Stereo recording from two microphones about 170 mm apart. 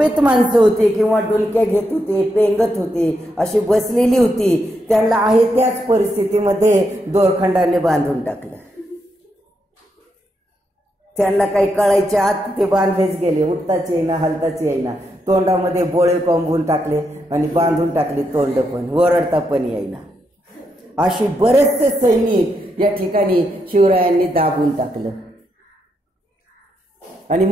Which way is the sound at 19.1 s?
25° right (ahead or behind).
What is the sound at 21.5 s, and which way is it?
A man's voice, 15° right (ahead or behind).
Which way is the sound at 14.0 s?
20° right (ahead or behind).